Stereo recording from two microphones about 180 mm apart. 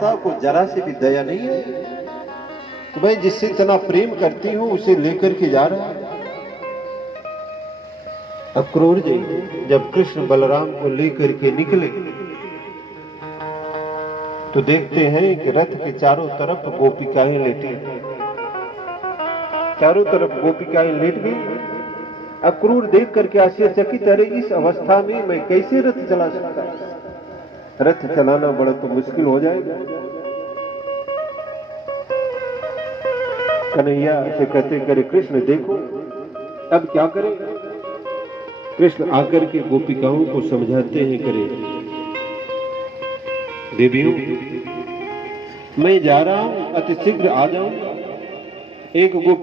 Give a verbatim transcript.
को जरा से भी दया नहीं है तो मैं जिससे इतना प्रेम करती हूं उसे लेकर के जा रहा है। अब क्रूर जी जब कृष्ण बलराम को लेकर के निकले तो देखते हैं कि रथ के चारों तरफ गोपिकाएं लेटी, चारों तरफ गोपिकाएं लेट गई। अब क्रूर देख करके आश्चर्यचकित, अरे इस अवस्था में मैं कैसे रथ चला सकता, रथ चलाना बड़ा तो मुश्किल हो जाएगा। कन्हैया से कहते करे कृष्ण देखो अब क्या करें। कृष्ण आकर के गोपिकाओं को समझाते हैं, करे देवियों मैं जा रहा हूं, अति शीघ्र आ जाऊं। एक गोपी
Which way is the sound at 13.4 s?
30° left (ahead or behind).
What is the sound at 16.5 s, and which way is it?
A man's voice, 30° left (ahead or behind).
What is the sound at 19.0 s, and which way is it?
A man's voice, 30° left (ahead or behind).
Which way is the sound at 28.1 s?
20° left (ahead or behind).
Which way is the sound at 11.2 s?
20° left (ahead or behind).